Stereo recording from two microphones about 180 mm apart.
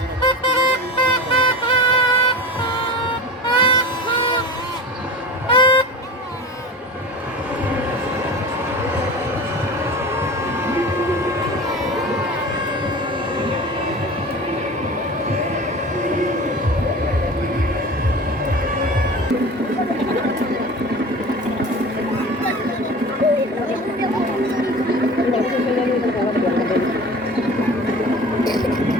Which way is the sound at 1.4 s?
30° left (ahead or behind).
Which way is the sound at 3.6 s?
30° left (ahead or behind).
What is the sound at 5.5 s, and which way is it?
Music, 30° left (ahead or behind).